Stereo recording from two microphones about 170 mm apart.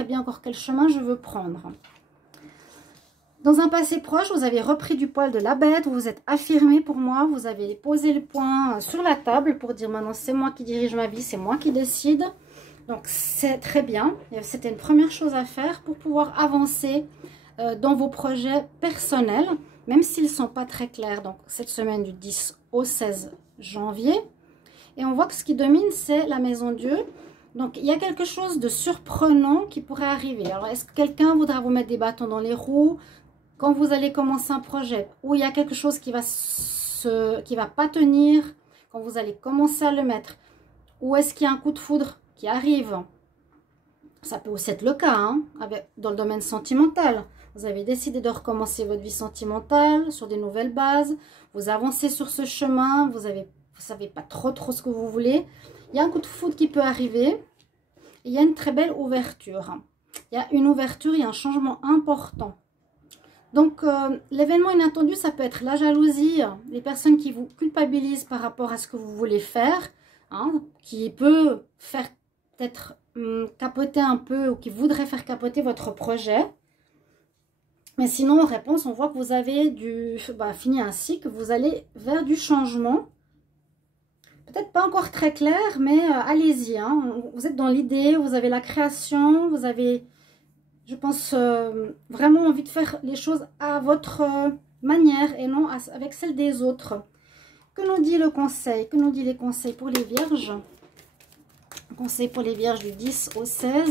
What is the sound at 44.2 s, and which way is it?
Speech, 30° right (ahead or behind).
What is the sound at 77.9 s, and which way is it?
A woman's voice, 40° right (ahead or behind).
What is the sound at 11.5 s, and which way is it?
A woman's voice, 20° right (ahead or behind).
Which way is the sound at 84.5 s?
25° right (ahead or behind).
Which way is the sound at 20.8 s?
30° right (ahead or behind).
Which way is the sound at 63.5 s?
30° right (ahead or behind).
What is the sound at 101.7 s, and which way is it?
Speech, 35° right (ahead or behind).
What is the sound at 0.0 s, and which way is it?
A woman's voice, 25° right (ahead or behind).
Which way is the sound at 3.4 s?
25° right (ahead or behind).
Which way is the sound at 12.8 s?
50° right (ahead or behind).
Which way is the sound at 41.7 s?
30° right (ahead or behind).